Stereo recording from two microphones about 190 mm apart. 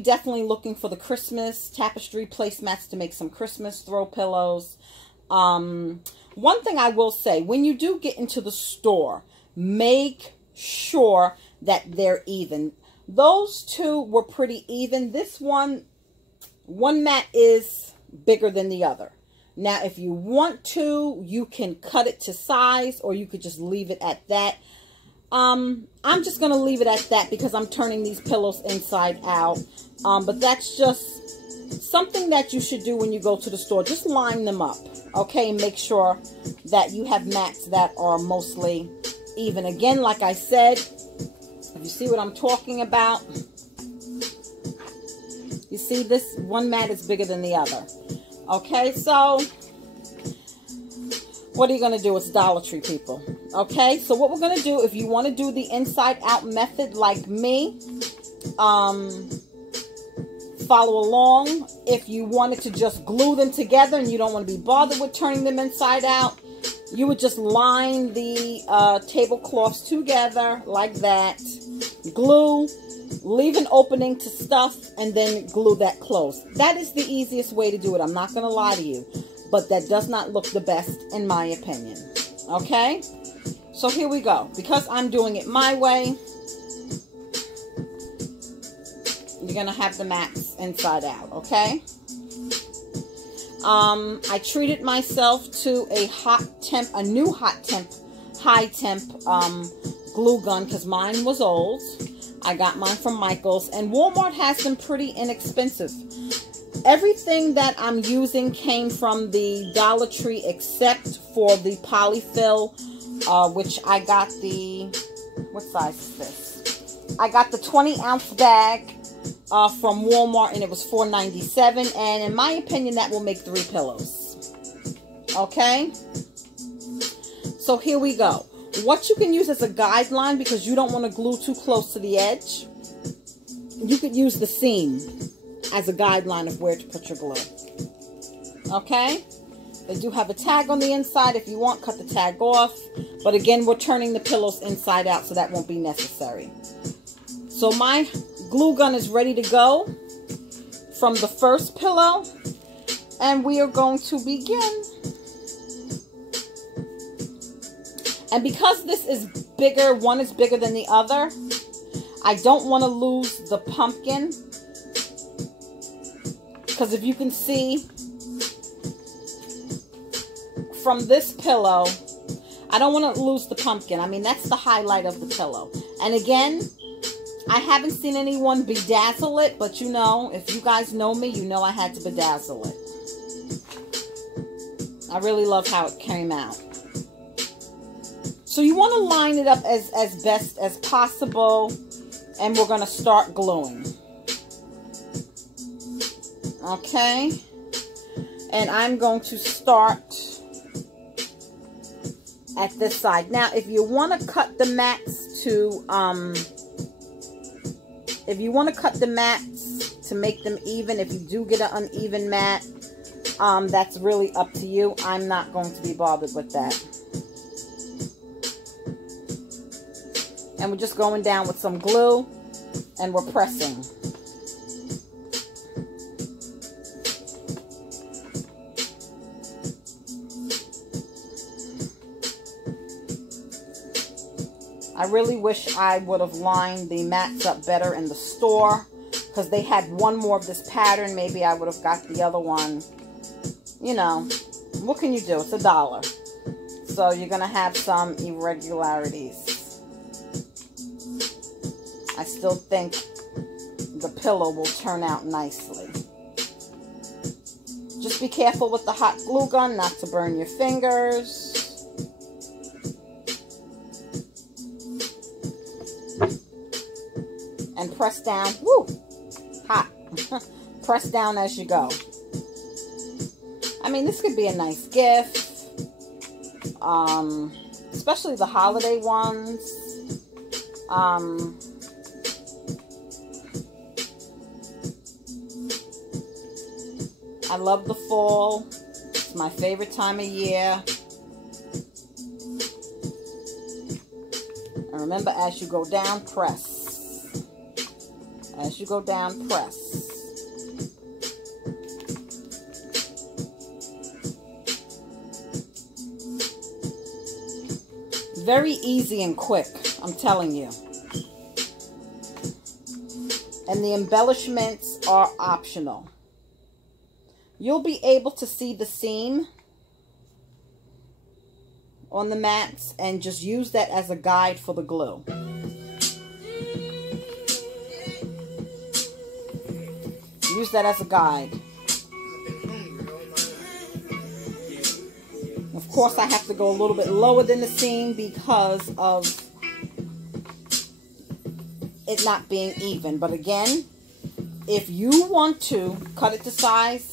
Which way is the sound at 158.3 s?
30° right (ahead or behind).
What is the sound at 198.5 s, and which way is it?
Speech, 20° right (ahead or behind).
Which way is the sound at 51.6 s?
25° right (ahead or behind).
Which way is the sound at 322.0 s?
30° right (ahead or behind).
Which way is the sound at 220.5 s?
15° right (ahead or behind).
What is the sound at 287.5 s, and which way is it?
Speech, 30° right (ahead or behind).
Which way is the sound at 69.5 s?
20° right (ahead or behind).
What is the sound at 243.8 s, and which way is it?
Speech, 15° right (ahead or behind).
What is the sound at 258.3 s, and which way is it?
Speech, 20° right (ahead or behind).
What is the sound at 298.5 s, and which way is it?
Speech, 25° right (ahead or behind).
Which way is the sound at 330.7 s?
20° right (ahead or behind).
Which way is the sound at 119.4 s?
30° right (ahead or behind).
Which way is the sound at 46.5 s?
20° right (ahead or behind).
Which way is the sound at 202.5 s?
15° right (ahead or behind).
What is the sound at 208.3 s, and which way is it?
Speech, 15° right (ahead or behind).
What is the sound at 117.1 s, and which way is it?
A woman's voice, 5° right (ahead or behind).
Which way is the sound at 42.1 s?
25° right (ahead or behind).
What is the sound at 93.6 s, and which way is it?
A woman's voice, 25° right (ahead or behind).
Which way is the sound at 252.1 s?
15° right (ahead or behind).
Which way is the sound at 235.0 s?
15° right (ahead or behind).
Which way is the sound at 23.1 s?
25° right (ahead or behind).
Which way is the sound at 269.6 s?
20° right (ahead or behind).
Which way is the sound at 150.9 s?
30° right (ahead or behind).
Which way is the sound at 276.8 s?
25° right (ahead or behind).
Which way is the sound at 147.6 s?
30° right (ahead or behind).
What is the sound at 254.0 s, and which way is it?
Music, 15° right (ahead or behind).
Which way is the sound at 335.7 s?
35° right (ahead or behind).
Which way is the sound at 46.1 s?
20° right (ahead or behind).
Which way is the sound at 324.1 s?
30° right (ahead or behind).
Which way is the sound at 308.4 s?
30° right (ahead or behind).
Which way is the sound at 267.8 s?
20° right (ahead or behind).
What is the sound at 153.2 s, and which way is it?
Speech, 20° right (ahead or behind).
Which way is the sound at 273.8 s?
25° right (ahead or behind).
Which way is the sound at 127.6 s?
25° right (ahead or behind).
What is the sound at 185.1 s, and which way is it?
A woman's voice, 30° right (ahead or behind).